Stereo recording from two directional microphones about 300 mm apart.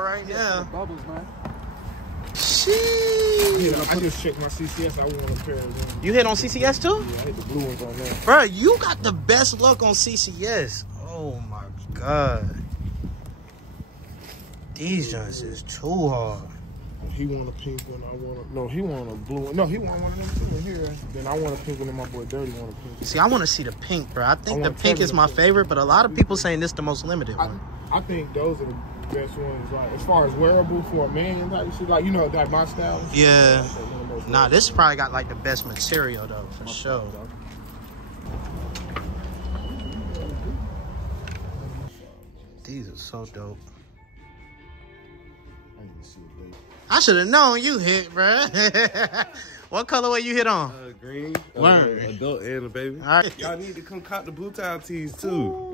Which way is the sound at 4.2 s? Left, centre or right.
Left.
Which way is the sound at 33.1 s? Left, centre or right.
Right.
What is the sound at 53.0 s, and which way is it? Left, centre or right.
Speech, centre.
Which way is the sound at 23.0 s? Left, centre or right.
Centre.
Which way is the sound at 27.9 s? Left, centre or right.
Left.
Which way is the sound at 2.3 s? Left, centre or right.
Centre.